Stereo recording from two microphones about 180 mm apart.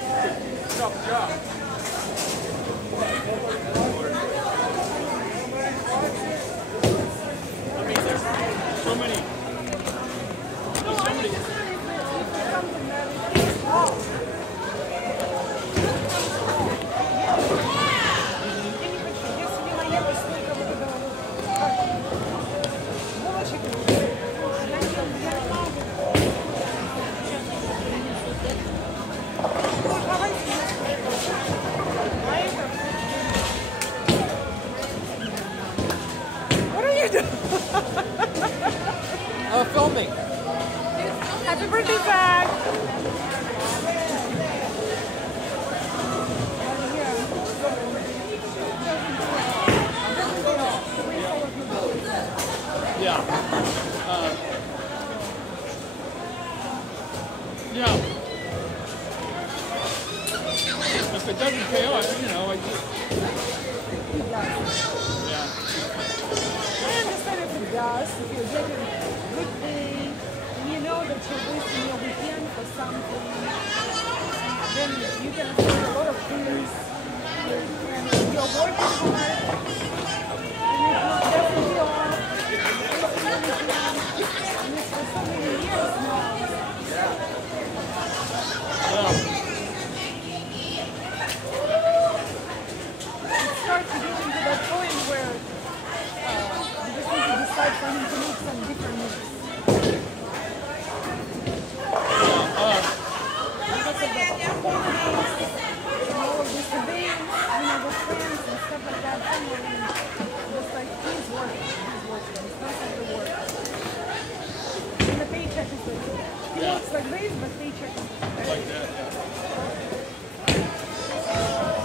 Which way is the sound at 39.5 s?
30° right (ahead or behind).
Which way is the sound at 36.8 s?
10° left (ahead or behind).